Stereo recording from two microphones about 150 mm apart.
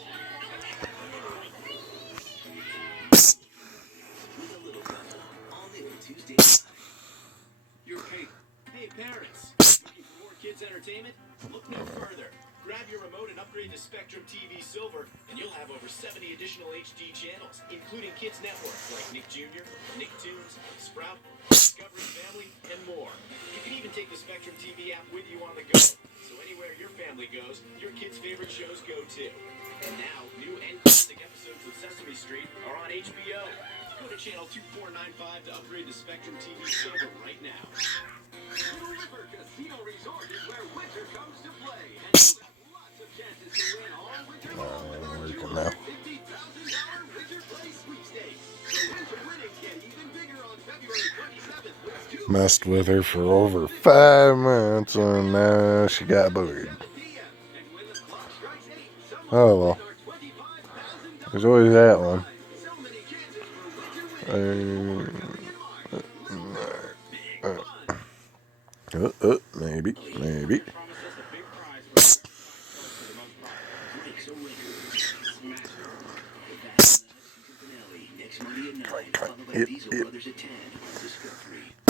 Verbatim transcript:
Psst. Psst. Hey parents, Psst. Looking for more kids entertainment? Look no further. Grab your remote and upgrade to Spectrum T V Silver, and you'll have over seventy additional H D channels, including kids networks like Nick Junior, Nicktoons, Sprout, Discovery Family, and more. You can even take the Spectrum T V app with you on the go, so anywhere your family goes, your kids' favorite shows go too. And now, new and classic episodes of Sesame Street are on H B O. Go to channel two four nine five to upgrade to Spectrum T V Silver right now. Blue River Casino Resort is where winter comes to play, and you have lots of chances to win all winter long with our two hundred fifty thousand dollars Winter Play Sweepstakes. The winter winnings get even bigger on February twenty-seventh with two. Messed with her for over five months, and now she got booted. Oh well. There's always that one. Uh, uh, uh, uh, maybe, maybe. Psst. Psst. It, it.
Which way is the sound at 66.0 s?
5° left (ahead or behind).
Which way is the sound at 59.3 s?
15° left (ahead or behind).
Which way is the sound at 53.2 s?
40° right (ahead or behind).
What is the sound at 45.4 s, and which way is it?
Music, 40° left (ahead or behind).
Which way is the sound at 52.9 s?
60° right (ahead or behind).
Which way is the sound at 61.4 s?
10° left (ahead or behind).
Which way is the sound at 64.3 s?
5° left (ahead or behind).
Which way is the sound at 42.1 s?
40° left (ahead or behind).